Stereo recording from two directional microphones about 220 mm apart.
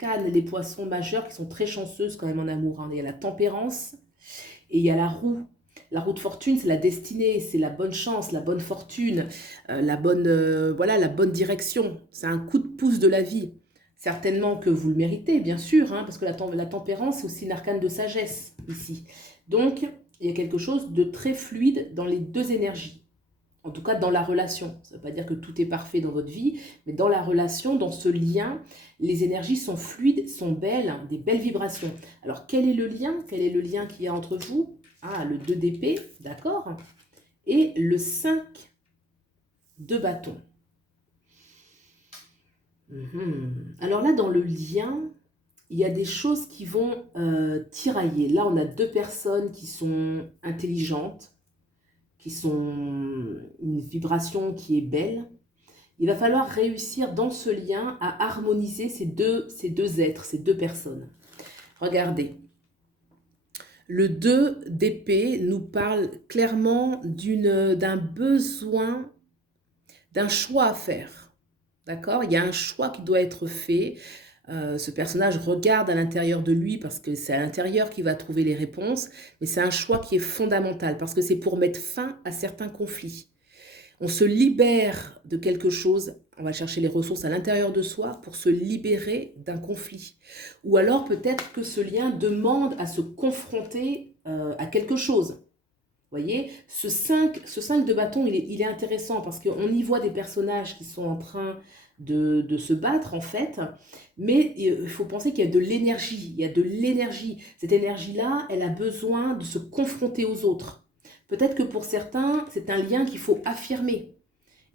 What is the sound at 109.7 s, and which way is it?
Speech, 40° right (ahead or behind).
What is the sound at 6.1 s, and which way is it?
Speech, 40° right (ahead or behind).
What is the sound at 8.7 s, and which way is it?
Speech, 30° right (ahead or behind).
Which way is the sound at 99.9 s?
40° right (ahead or behind).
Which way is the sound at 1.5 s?
40° right (ahead or behind).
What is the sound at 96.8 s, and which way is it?
Speech, 40° right (ahead or behind).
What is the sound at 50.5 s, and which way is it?
Speech, 35° right (ahead or behind).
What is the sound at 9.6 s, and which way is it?
Speech, 50° right (ahead or behind).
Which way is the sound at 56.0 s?
35° right (ahead or behind).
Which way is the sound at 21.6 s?
40° right (ahead or behind).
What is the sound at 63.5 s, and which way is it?
Speech, 45° right (ahead or behind).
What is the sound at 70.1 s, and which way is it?
Speech, 50° right (ahead or behind).